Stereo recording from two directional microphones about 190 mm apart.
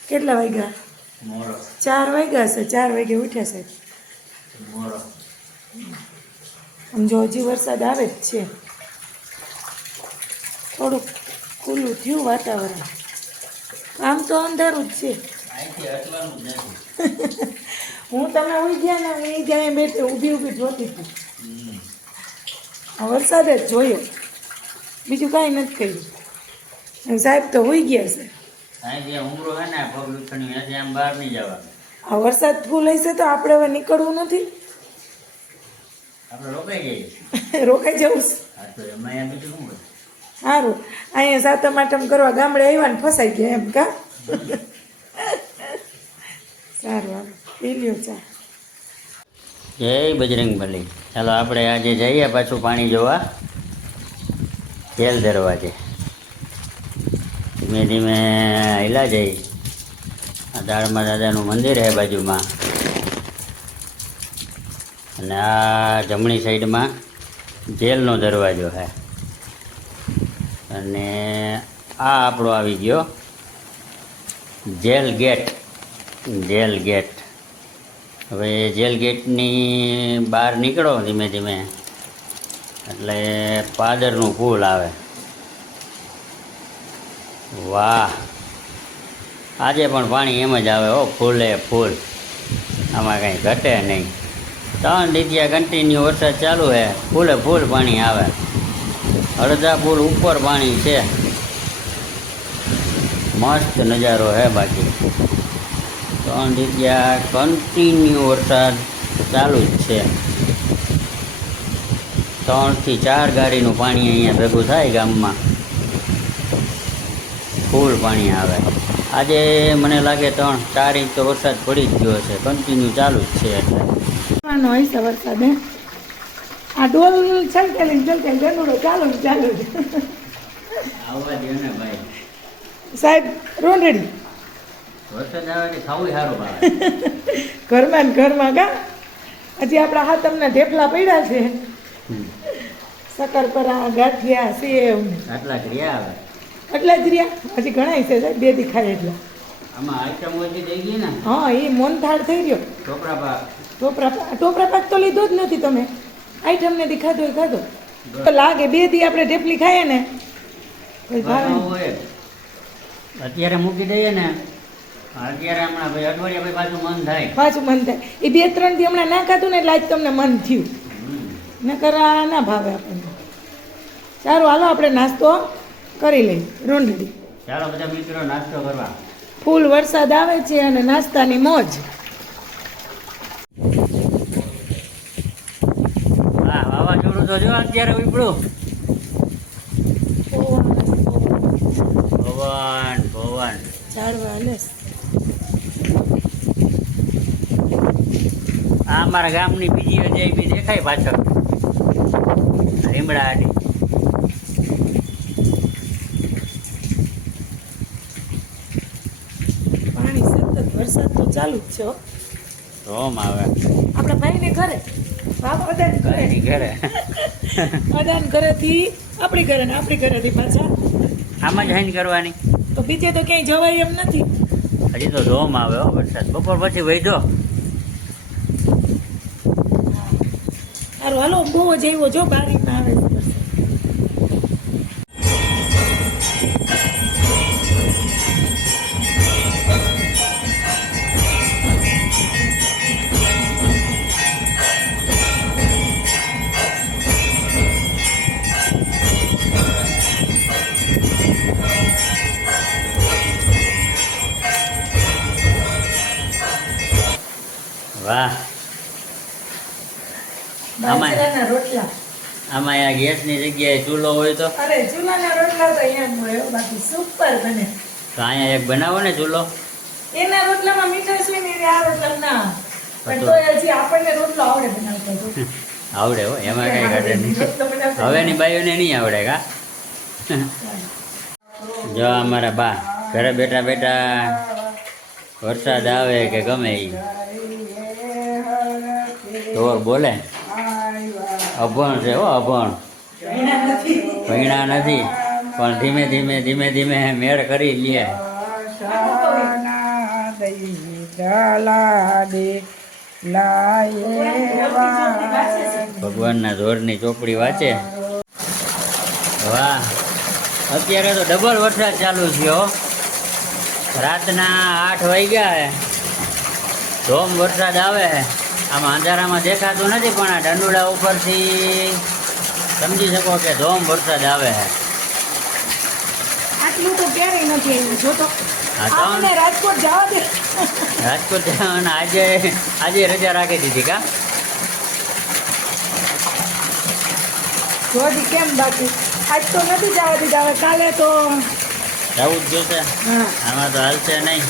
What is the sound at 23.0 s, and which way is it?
A woman's voice, 15° left (ahead or behind).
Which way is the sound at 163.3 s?
15° right (ahead or behind).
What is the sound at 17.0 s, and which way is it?
Bathtub, 15° left (ahead or behind).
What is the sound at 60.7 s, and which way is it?
Speech, 5° left (ahead or behind).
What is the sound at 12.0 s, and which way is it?
A woman's voice, centre (ahead or behind).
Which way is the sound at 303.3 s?
30° right (ahead or behind).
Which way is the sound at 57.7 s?
5° left (ahead or behind).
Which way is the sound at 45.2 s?
10° left (ahead or behind).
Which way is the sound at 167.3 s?
5° left (ahead or behind).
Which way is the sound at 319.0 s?
10° right (ahead or behind).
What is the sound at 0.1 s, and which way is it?
A woman's voice, centre (ahead or behind).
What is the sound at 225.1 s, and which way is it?
Speech, 10° right (ahead or behind).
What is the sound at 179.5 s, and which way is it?
A woman's voice, centre (ahead or behind).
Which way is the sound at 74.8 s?
5° left (ahead or behind).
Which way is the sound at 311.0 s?
10° right (ahead or behind).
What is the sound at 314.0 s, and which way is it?
Speech, 10° right (ahead or behind).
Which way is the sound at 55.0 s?
10° left (ahead or behind).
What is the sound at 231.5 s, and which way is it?
Speech, 40° right (ahead or behind).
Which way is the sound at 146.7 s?
Centre (ahead or behind).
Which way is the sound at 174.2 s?
5° left (ahead or behind).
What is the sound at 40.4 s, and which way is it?
A woman's voice, 5° left (ahead or behind).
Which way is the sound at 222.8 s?
35° right (ahead or behind).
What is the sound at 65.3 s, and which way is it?
Speech, centre (ahead or behind).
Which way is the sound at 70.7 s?
5° left (ahead or behind).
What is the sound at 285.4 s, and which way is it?
Speech, centre (ahead or behind).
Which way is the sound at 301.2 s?
35° right (ahead or behind).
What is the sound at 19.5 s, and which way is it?
Speech, 20° left (ahead or behind).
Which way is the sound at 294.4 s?
10° left (ahead or behind).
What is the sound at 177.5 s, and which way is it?
A woman's voice, 5° right (ahead or behind).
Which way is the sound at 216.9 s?
30° right (ahead or behind).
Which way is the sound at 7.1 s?
5° left (ahead or behind).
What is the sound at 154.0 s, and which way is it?
A woman's voice, 5° left (ahead or behind).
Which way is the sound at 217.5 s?
15° right (ahead or behind).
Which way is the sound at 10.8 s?
Centre (ahead or behind).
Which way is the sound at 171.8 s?
5° left (ahead or behind).